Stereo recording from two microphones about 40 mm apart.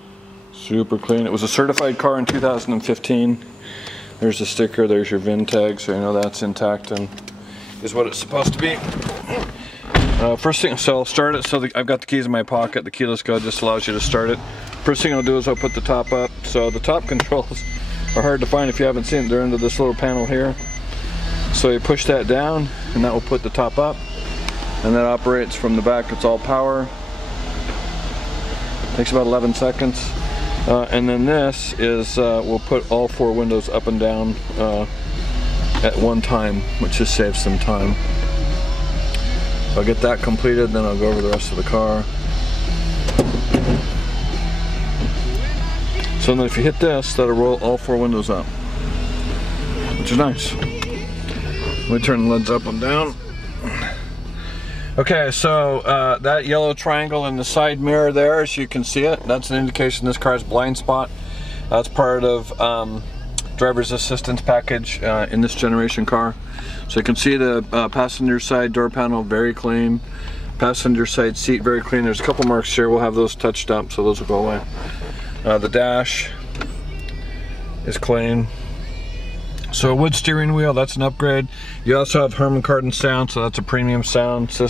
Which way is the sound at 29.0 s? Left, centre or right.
Centre.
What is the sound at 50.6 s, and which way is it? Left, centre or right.
Music, centre.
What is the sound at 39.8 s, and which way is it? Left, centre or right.
Speech, centre.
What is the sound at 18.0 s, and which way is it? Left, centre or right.
Speech, centre.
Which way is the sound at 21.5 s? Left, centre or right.
Left.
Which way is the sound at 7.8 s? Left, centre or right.
Centre.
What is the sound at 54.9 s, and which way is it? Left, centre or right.
Speech, left.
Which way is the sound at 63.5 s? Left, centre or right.
Centre.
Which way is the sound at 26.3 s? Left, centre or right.
Right.